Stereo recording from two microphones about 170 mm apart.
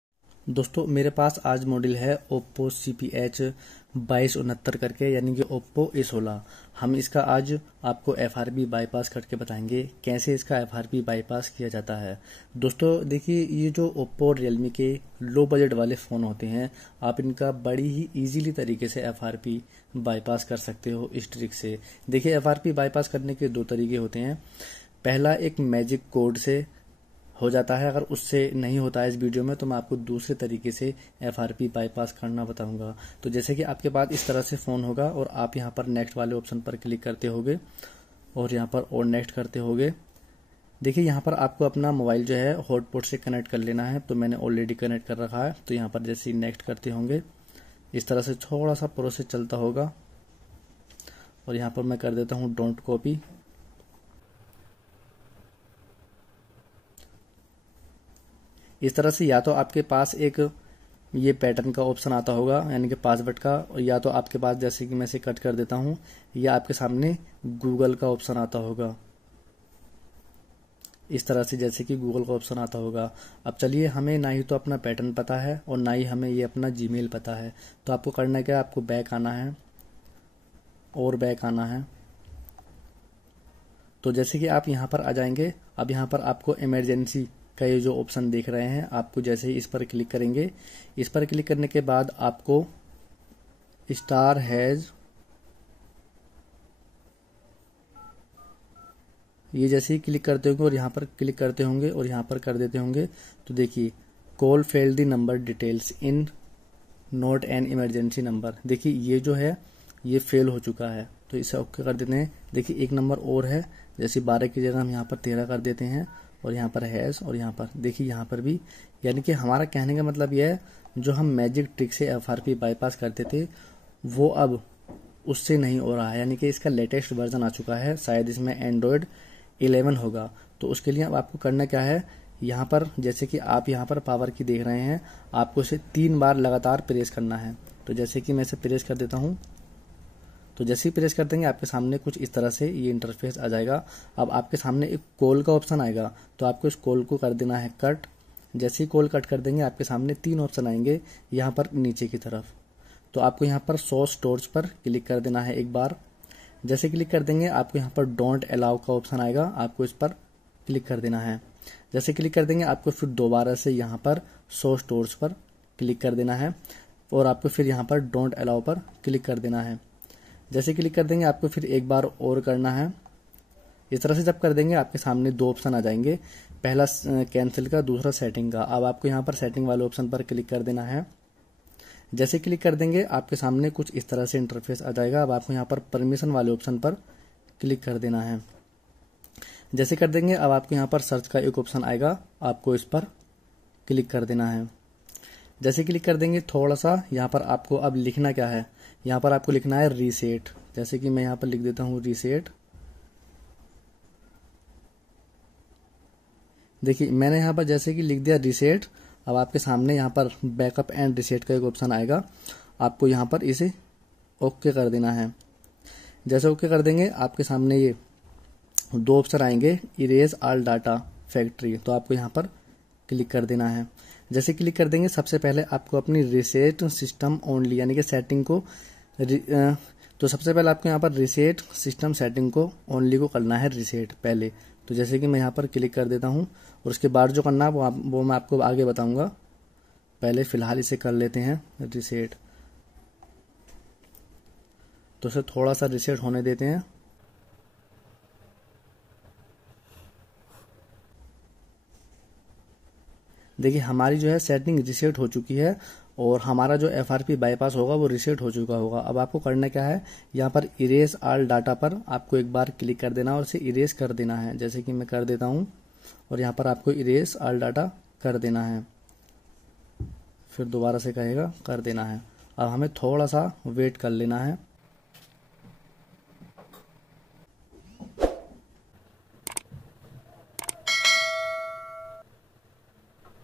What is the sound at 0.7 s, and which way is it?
Speech, 35° right (ahead or behind).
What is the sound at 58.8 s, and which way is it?
Speech, 30° right (ahead or behind).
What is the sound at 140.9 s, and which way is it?
Speech, 25° right (ahead or behind).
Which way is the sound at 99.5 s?
30° right (ahead or behind).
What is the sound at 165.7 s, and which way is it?
Speech, 30° right (ahead or behind).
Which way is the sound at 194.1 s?
30° right (ahead or behind).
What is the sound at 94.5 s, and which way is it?
Speech, 30° right (ahead or behind).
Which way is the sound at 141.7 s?
30° right (ahead or behind).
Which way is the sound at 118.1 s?
30° right (ahead or behind).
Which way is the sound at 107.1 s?
45° right (ahead or behind).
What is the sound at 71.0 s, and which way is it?
A man's voice, 30° right (ahead or behind).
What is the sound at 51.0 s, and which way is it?
Speech, 35° right (ahead or behind).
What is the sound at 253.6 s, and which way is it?
A man's voice, 30° right (ahead or behind).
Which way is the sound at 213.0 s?
30° right (ahead or behind).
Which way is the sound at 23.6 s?
35° right (ahead or behind).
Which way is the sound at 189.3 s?
30° right (ahead or behind).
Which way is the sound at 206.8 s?
30° right (ahead or behind).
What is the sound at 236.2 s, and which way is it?
A man's voice, 25° right (ahead or behind).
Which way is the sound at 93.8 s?
30° right (ahead or behind).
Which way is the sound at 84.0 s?
30° right (ahead or behind).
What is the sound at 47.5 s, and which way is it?
Speech, 35° right (ahead or behind).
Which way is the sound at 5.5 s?
30° right (ahead or behind).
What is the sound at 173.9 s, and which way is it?
Speech, 30° right (ahead or behind).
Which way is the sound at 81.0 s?
35° right (ahead or behind).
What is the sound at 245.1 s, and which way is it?
Speech, 30° right (ahead or behind).